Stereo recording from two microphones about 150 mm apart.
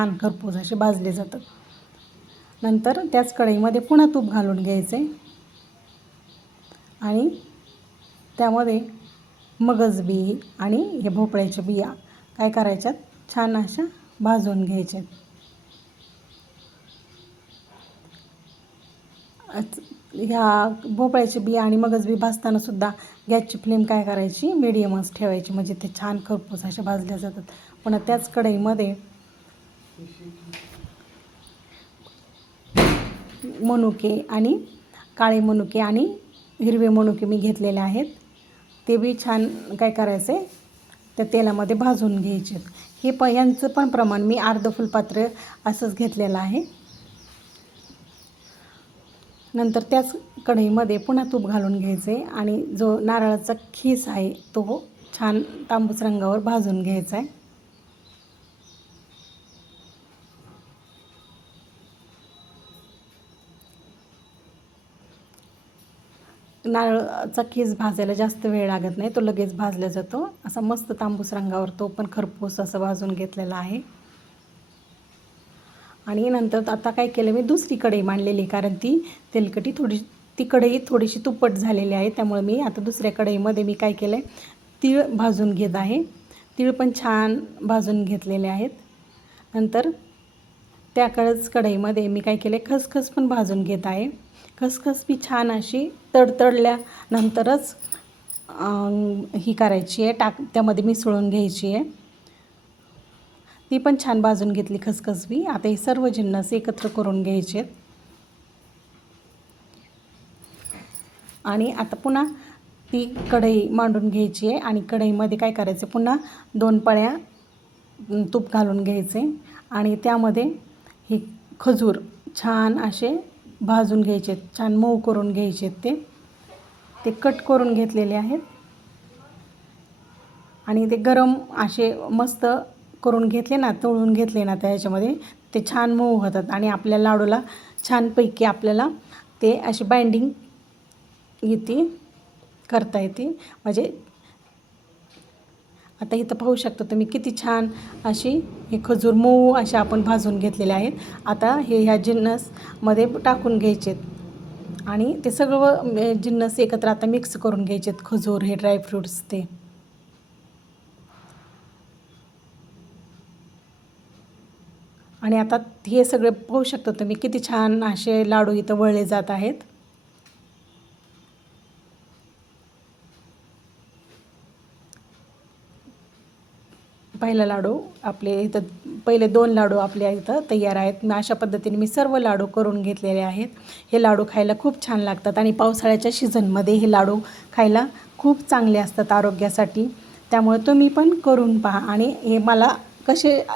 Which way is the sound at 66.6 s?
10° right (ahead or behind).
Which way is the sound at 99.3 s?
5° right (ahead or behind).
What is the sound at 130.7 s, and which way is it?
A woman's voice, 10° right (ahead or behind).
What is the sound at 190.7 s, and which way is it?
A woman's voice, 20° right (ahead or behind).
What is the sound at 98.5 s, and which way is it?
A woman's voice, 10° left (ahead or behind).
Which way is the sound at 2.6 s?
15° right (ahead or behind).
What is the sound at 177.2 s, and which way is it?
Speech, 5° right (ahead or behind).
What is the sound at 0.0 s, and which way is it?
A woman's voice, 10° right (ahead or behind).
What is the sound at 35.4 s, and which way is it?
Speech, centre (ahead or behind).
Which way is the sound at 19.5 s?
15° right (ahead or behind).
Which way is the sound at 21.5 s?
15° right (ahead or behind).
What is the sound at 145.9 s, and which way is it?
Speech, 5° right (ahead or behind).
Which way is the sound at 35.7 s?
15° right (ahead or behind).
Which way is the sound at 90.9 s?
10° right (ahead or behind).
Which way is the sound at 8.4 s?
15° right (ahead or behind).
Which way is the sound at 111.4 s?
10° right (ahead or behind).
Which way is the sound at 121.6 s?
10° right (ahead or behind).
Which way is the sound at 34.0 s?
15° right (ahead or behind).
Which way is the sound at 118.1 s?
5° right (ahead or behind).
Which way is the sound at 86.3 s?
10° right (ahead or behind).